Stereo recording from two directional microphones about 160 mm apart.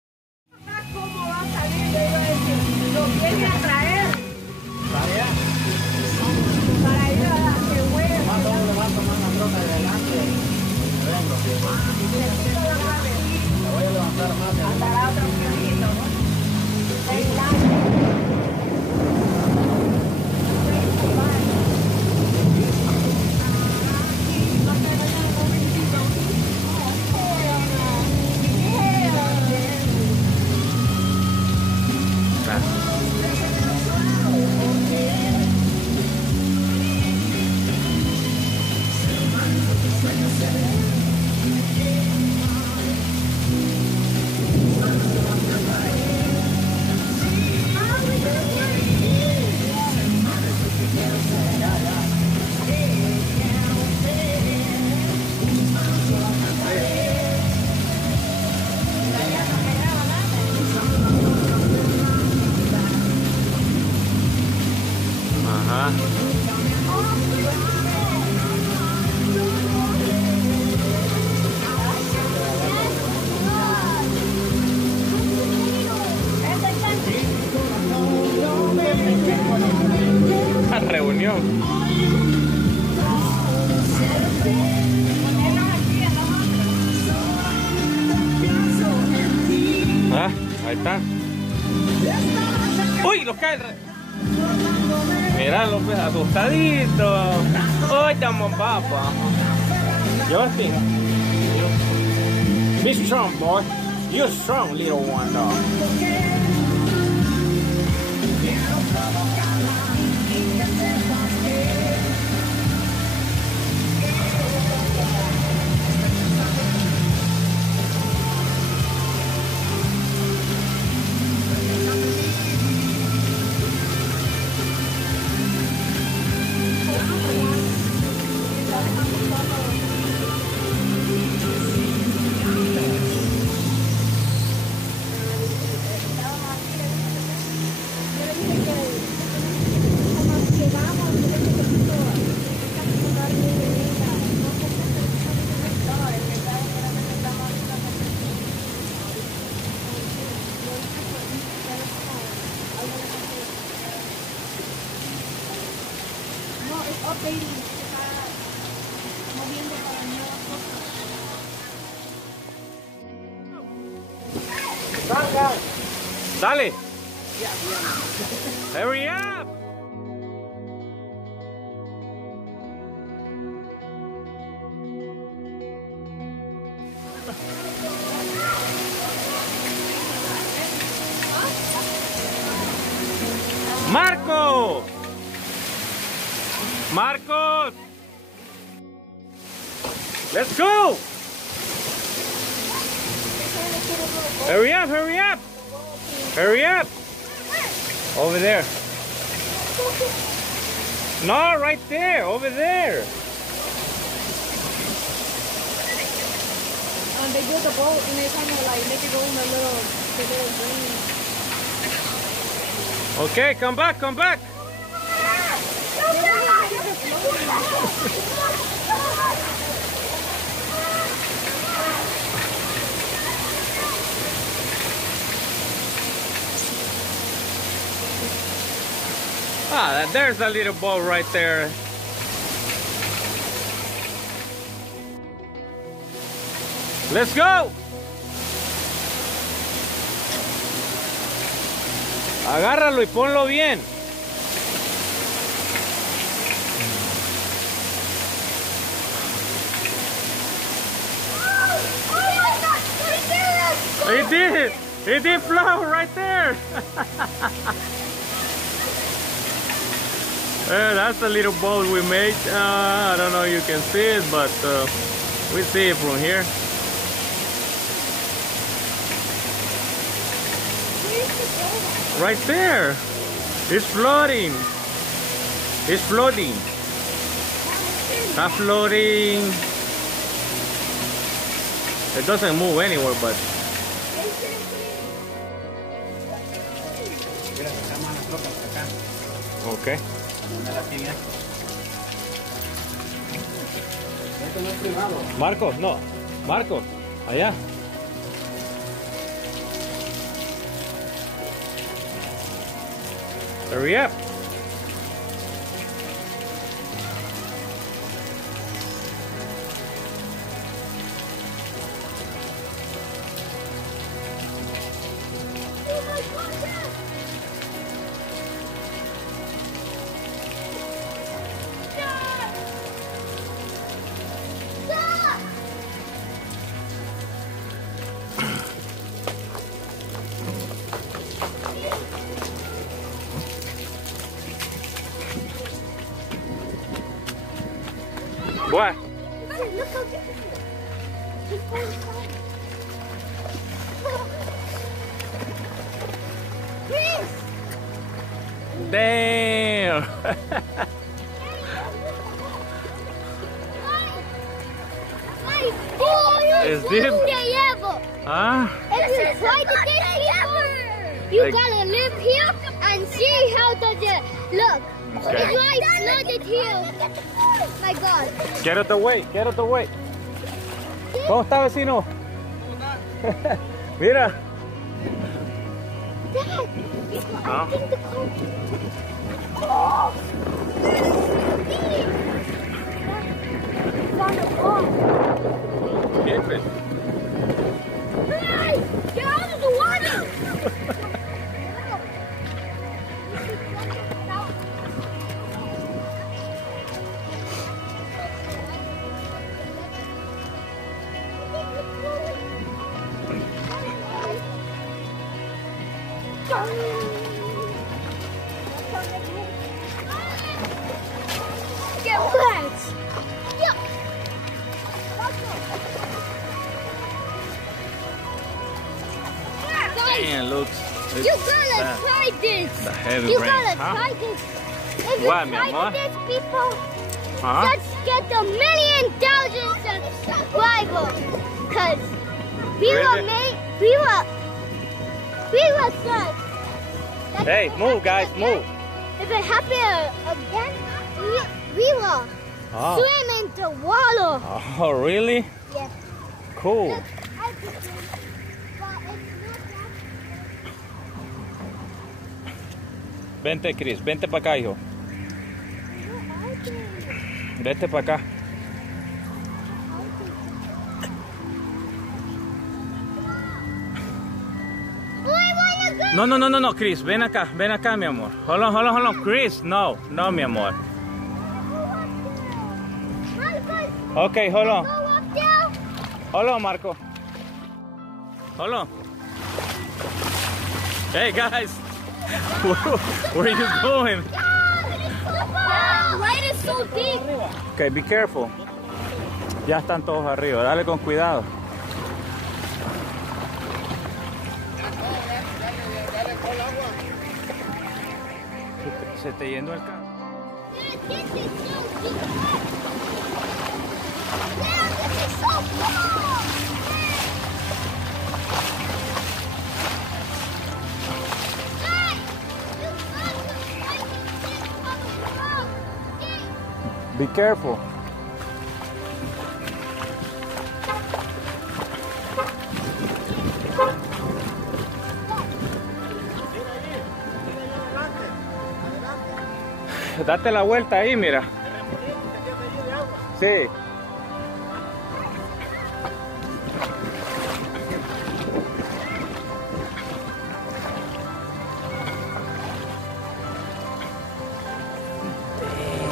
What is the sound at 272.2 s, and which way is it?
Speech, 5° right (ahead or behind).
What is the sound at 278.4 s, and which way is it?
Speech, 5° right (ahead or behind).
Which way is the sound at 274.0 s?
5° right (ahead or behind).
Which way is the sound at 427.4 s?
5° left (ahead or behind).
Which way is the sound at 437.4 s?
5° left (ahead or behind).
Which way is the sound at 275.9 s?
5° right (ahead or behind).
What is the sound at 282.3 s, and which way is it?
Speech, 5° right (ahead or behind).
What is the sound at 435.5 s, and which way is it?
Speech, 5° right (ahead or behind).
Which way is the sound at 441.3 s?
20° right (ahead or behind).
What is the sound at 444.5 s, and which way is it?
Speech, 5° left (ahead or behind).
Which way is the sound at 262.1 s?
5° right (ahead or behind).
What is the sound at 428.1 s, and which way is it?
A child's voice, 15° right (ahead or behind).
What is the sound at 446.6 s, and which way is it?
Speech, 10° left (ahead or behind).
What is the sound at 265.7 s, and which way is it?
Speech, 5° right (ahead or behind).